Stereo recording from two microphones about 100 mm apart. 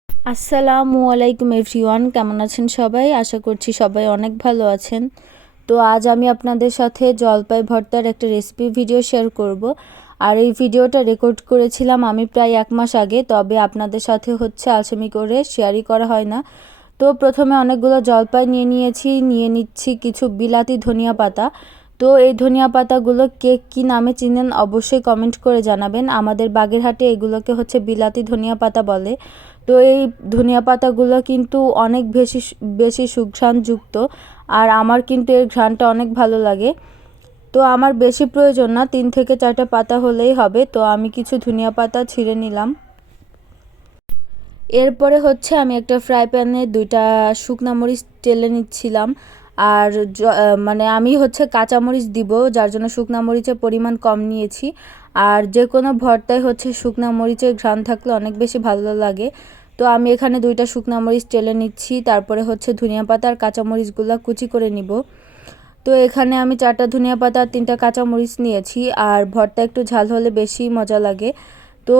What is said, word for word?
আসসালামু আলাইকুম এভরিওয়ান, কেমন আছেন সবাই? আশা করছি সবাই অনেক ভালো আছেন। তো আজ আমি আপনাদের সাথে জলপাই ভর্তার একটা রেসিপি ভিডিও শেয়ার করব। আর এই ভিডিওটা রেকর্ড করেছিলাম আমি প্রায় এক মাস আগে, তবে আপনাদের সাথে হচ্ছে আলসেমি করে শেয়ারই করা হয় না। তো প্রথমে অনেকগুলো জলপাই নিয়ে নিয়েছি, নিয়ে নিচ্ছি কিছু বিলাতি ধনিয়া পাতা। তো এই ধনিয়া পাতাগুলো কে কী নামে চিনেন অবশ্যই কমেন্ট করে জানাবেন। আমাদের বাগেরহাটে এগুলোকে হচ্ছে বিলাতি ধনিয়া পাতা বলে। তো এই ধনিয়া পাতাগুলো কিন্তু অনেক বেশি বেশি সুঘ্রাণযুক্ত, আর আমার কিন্তু এর ঘ্রাণটা অনেক ভালো লাগে। তো আমার বেশি প্রয়োজন না, তিন থেকে চারটা পাতা হলেই হবে। তো আমি কিছু ধনিয়া পাতা ছিঁড়ে নিলাম। এরপরে হচ্ছে আমি একটা ফ্রাই প্যানে দুইটা শুকনা মরিচ তেলে নিচ্ছিলাম। আর মানে আমি হচ্ছে কাঁচামরিচ দিব, যার জন্য শুকনা মরিচের পরিমাণ কম নিয়েছি। আর যে কোনো ভর্তায় হচ্ছে শুকনা মরিচের ঘ্রাণ থাকলে অনেক বেশি ভালো লাগে। তো আমি এখানে দুইটা শুকনা মরিচ তেলে নিচ্ছি, তারপরে হচ্ছে ধনিয়া পাতা আর কাঁচামরিচগুলো কুচি করে নিব। তো এখানে আমি চারটা ধনিয়া পাতা আর তিনটা কাঁচামরিচ নিয়েছি। আর ভর্তা একটু ঝাল হলে বেশি মজা লাগে। তো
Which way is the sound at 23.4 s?
30° right (ahead or behind).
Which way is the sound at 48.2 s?
45° right (ahead or behind).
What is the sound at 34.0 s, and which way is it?
Speech, 15° right (ahead or behind).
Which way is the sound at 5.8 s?
35° right (ahead or behind).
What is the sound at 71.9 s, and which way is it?
Speech, 20° right (ahead or behind).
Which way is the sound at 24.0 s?
30° right (ahead or behind).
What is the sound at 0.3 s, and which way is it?
Speech, 90° right.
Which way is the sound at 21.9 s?
10° right (ahead or behind).